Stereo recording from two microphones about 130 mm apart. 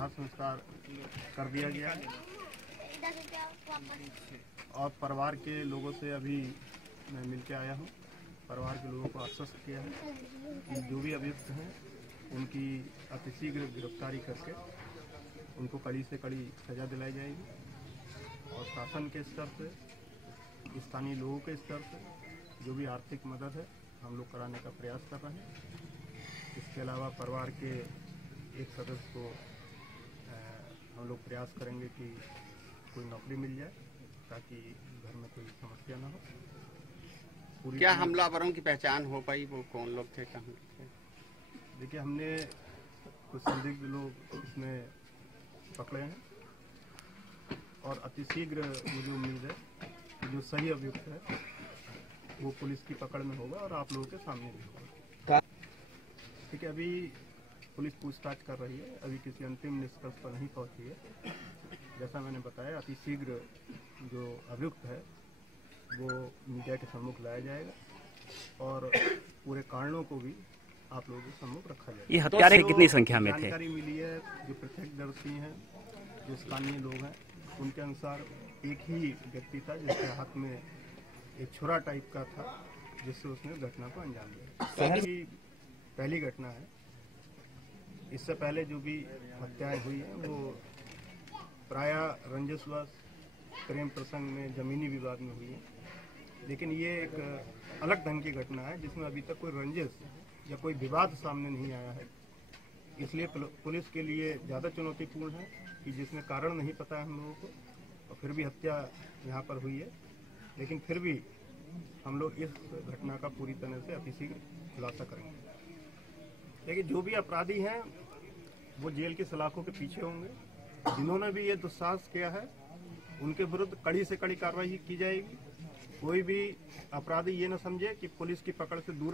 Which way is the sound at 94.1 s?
10° right (ahead or behind).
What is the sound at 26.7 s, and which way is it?
Speech, 25° right (ahead or behind).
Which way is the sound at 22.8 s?
15° right (ahead or behind).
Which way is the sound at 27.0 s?
10° right (ahead or behind).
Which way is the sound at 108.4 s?
15° right (ahead or behind).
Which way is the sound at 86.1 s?
10° right (ahead or behind).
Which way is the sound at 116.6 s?
15° right (ahead or behind).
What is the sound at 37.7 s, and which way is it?
A man's voice, 30° right (ahead or behind).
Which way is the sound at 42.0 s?
10° right (ahead or behind).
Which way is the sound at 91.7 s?
15° right (ahead or behind).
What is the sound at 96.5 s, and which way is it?
A man's voice, 15° right (ahead or behind).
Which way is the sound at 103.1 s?
15° right (ahead or behind).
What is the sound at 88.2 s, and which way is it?
A man's voice, 15° right (ahead or behind).